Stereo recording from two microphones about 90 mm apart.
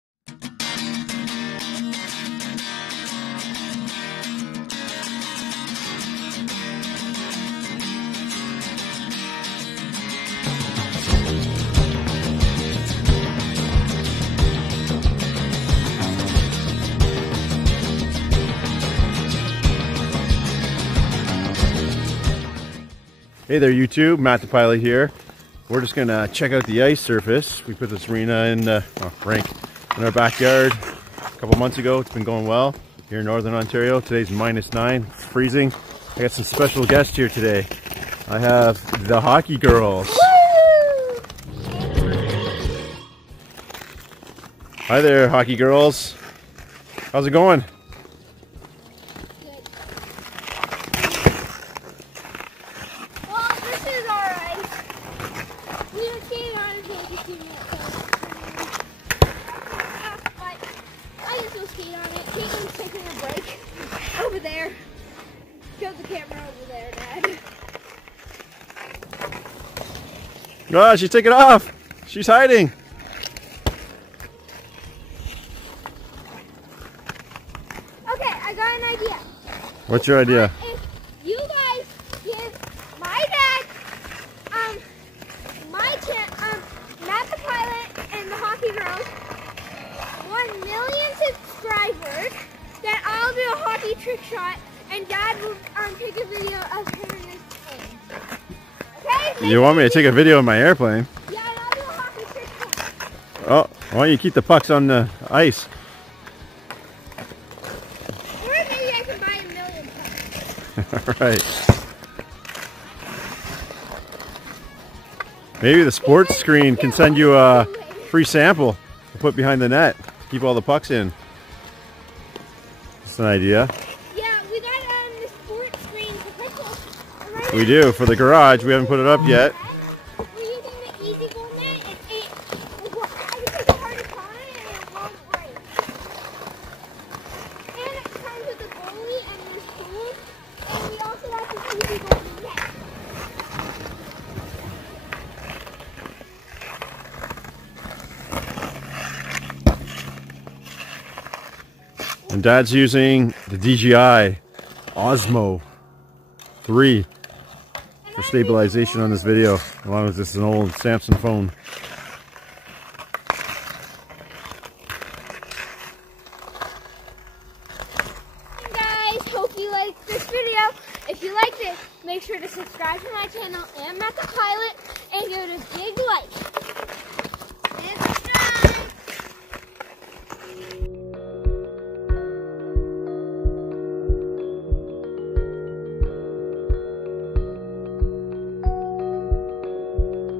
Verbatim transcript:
Hey there YouTube, Matt the Pilot here. We're just gonna check out the ice surface. We put this arena in, uh, oh, rink in our backyard a couple months ago. It's been going well here in Northern Ontario. Today's minus nine, freezing. I got some special guests here today. I have the hockey girls. Woo! Hi there, hockey girls. How's it going? There. Show the camera over there, Dad. Oh, she's taking off. She's hiding. Okay, I got an idea. What's your idea? Uh, if you guys give my dad, um, my chance, um, Matt the Pilot and the Hockey Girls one million subscribers, then I'll do a hockey trick shot, and Dad will um, take a video of him in his plane. Okay? Make you want me to take a video of my airplane? Yeah, and I'll do a hockey trick shot. Oh, why don't you keep the pucks on the ice? Or maybe I can buy a million pucks. Alright. Maybe the sports screen can send you a free sample to put behind the net. Keep all the pucks in. That's an idea. Yeah, we got um, the sports screen for pictures. Right we do, for the garage. We haven't put it up yet. We're using the Easy Goal net. It's eight. I can take a hard time and it won't break. And it comes with the goalie and the tools. And we also have the Easy Goal net. And Dad's using the D J I Osmo three for stabilization on this video, as long as this is an old Samsung phone. Hey guys, hope you liked this video. If you liked it, make sure to subscribe to my channel and Matt the Pilot and give it a big like.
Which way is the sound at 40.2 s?
45° right (ahead or behind).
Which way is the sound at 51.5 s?
35° right (ahead or behind).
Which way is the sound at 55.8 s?
50° left (ahead or behind).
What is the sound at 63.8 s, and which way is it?
Zipper, 10° right (ahead or behind).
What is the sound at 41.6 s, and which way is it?
Music, centre (ahead or behind).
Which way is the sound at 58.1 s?
20° left (ahead or behind).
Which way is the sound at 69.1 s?
30° left (ahead or behind).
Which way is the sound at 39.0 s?
25° right (ahead or behind).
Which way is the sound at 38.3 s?
35° right (ahead or behind).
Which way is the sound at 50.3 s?
10° left (ahead or behind).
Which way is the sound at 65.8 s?
5° right (ahead or behind).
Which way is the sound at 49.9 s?
30° left (ahead or behind).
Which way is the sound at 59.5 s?
20° right (ahead or behind).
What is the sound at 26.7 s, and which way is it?
Speech, 15° left (ahead or behind).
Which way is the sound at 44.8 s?
5° left (ahead or behind).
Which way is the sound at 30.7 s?
30° right (ahead or behind).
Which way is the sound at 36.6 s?
20° right (ahead or behind).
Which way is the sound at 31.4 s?
15° right (ahead or behind).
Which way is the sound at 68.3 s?
5° left (ahead or behind).